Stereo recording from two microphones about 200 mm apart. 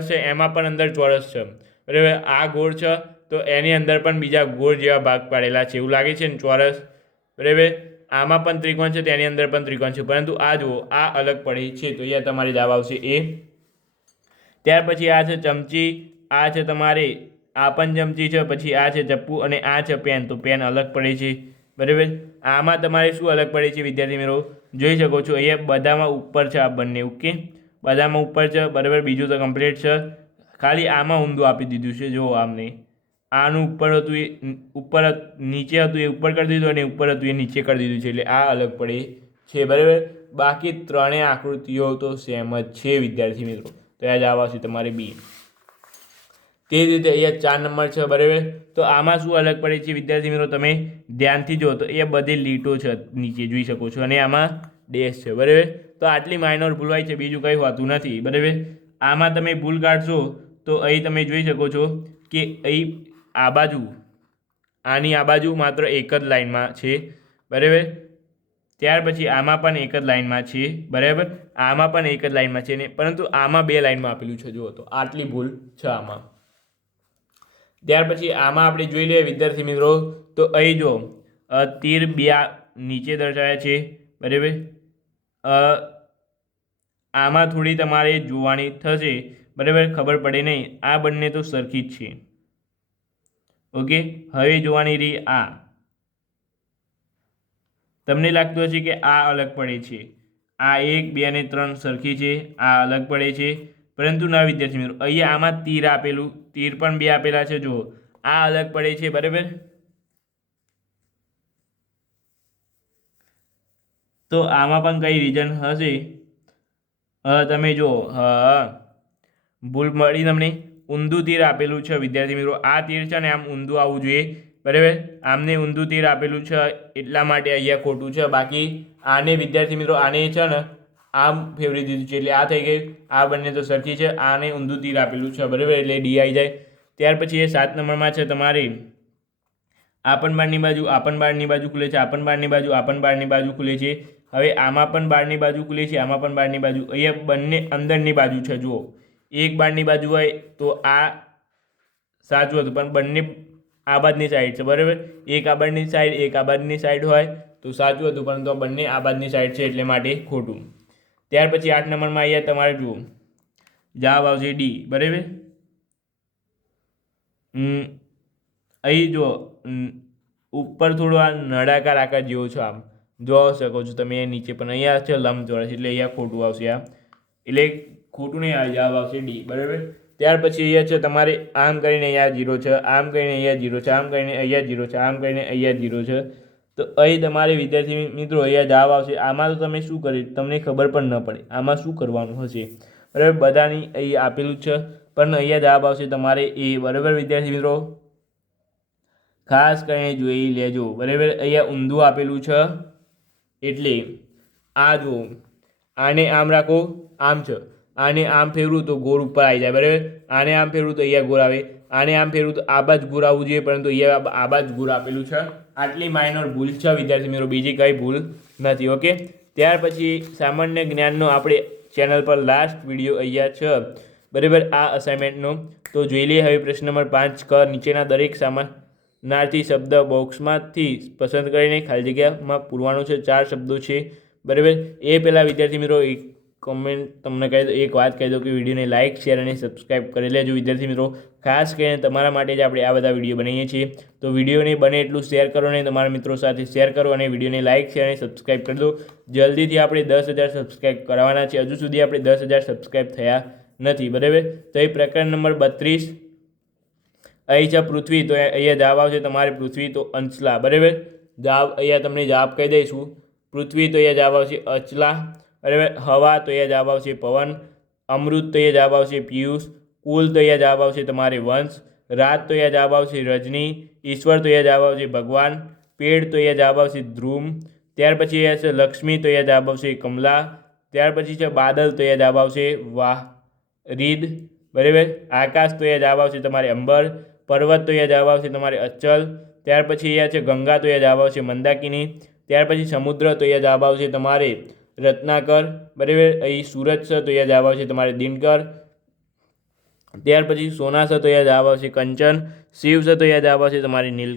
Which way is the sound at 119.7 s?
50° left (ahead or behind).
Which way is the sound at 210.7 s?
30° left (ahead or behind).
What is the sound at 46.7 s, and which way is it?
Speech, 25° left (ahead or behind).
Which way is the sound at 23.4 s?
40° left (ahead or behind).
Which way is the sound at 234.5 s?
35° left (ahead or behind).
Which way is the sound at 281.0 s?
35° left (ahead or behind).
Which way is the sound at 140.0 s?
45° left (ahead or behind).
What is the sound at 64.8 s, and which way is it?
Speech, 45° left (ahead or behind).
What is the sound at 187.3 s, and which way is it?
Speech, 25° left (ahead or behind).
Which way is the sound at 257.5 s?
40° left (ahead or behind).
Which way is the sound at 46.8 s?
25° left (ahead or behind).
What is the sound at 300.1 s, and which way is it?
Speech, 35° left (ahead or behind).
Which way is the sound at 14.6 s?
40° left (ahead or behind).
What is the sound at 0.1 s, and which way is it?
A man's voice, 40° left (ahead or behind).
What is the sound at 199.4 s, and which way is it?
A man's voice, 25° left (ahead or behind).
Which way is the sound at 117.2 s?
40° left (ahead or behind).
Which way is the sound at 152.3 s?
45° left (ahead or behind).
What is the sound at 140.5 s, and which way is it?
A man's voice, 45° left (ahead or behind).